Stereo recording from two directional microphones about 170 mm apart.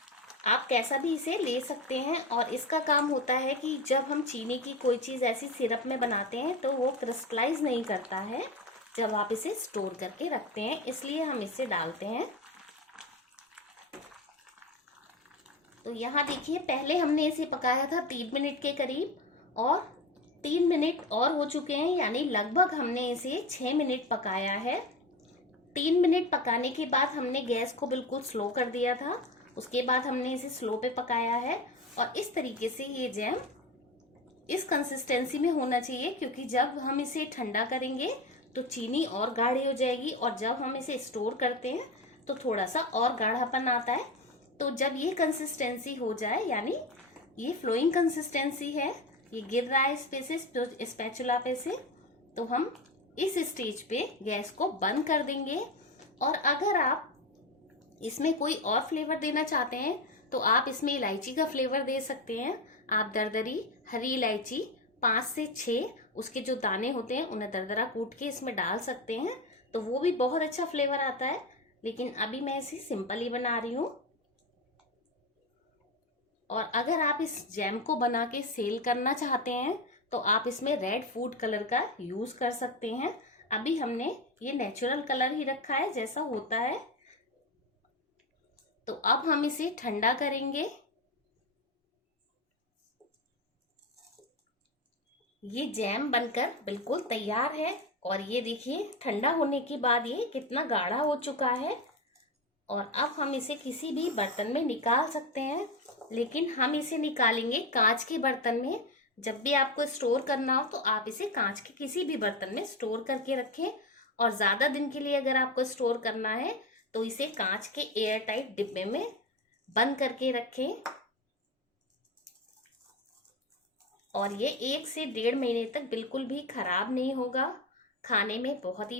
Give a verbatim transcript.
आप कैसा भी इसे ले सकते हैं। और इसका काम होता है कि जब हम चीनी की कोई चीज़ ऐसी सिरप में बनाते हैं तो वो क्रिस्टलाइज नहीं करता है जब आप इसे स्टोर करके रखते हैं, इसलिए हम इसे डालते हैं। तो यहाँ देखिए, पहले हमने इसे पकाया था तीन मिनट के करीब और तीन मिनट और हो चुके हैं, यानी लगभग हमने इसे छः मिनट पकाया है। तीन मिनट पकाने के बाद हमने गैस को बिल्कुल स्लो कर दिया था, उसके बाद हमने इसे स्लो पे पकाया है और इस तरीके से ये जैम इस कंसिस्टेंसी में होना चाहिए, क्योंकि जब हम इसे ठंडा करेंगे तो चीनी और गाढ़ी हो जाएगी और जब हम इसे स्टोर करते हैं तो थोड़ा सा और गाढ़ापन आता है। तो जब ये कंसिस्टेंसी हो जाए, यानी ये फ्लोइंग कंसिस्टेंसी है, ये गिर रहा है इस पे से, स्पैचुला पे से, तो हम इस स्टेज पे गैस को बंद कर देंगे। और अगर आप इसमें कोई और फ्लेवर देना चाहते हैं तो आप इसमें इलायची का फ्लेवर दे सकते हैं। आप दरदरी हरी इलायची पाँच से छः उसके जो दाने होते हैं उन्हें दरदरा कूट के इसमें डाल सकते हैं, तो वो भी बहुत अच्छा फ्लेवर आता है। लेकिन अभी मैं इसे सिंपल ही बना रही हूँ। और अगर आप इस जैम को बना के सेल करना चाहते हैं तो आप इसमें रेड फूड कलर का यूज़ कर सकते हैं। अभी हमने ये नेचुरल कलर ही रखा है जैसा होता है। तो अब हम इसे ठंडा करेंगे। ये जैम बनकर बिल्कुल तैयार है और ये देखिए ठंडा होने के बाद ये कितना गाढ़ा हो चुका है। और अब हम इसे किसी भी बर्तन में निकाल सकते हैं, लेकिन हम इसे निकालेंगे कांच के बर्तन में। जब भी आपको स्टोर करना हो तो आप इसे कांच के किसी भी बर्तन में स्टोर करके रखें। और ज़्यादा दिन के लिए अगर आपको स्टोर करना है तो इसे कांच के एयर टाइट डिब्बे में बंद करके रखें और ये एक से डेढ़ महीने तक बिल्कुल भी खराब नहीं होगा। खाने में बहुत ही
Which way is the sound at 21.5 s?
40° left (ahead or behind).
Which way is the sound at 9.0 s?
40° left (ahead or behind).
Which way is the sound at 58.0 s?
45° left (ahead or behind).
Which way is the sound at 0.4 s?
40° left (ahead or behind).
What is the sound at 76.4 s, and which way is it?
A woman's voice, 45° left (ahead or behind).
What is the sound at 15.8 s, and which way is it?
A woman's voice, 40° left (ahead or behind).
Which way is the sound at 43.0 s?
45° left (ahead or behind).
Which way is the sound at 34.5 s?
50° left (ahead or behind).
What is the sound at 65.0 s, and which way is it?
A woman's voice, 50° left (ahead or behind).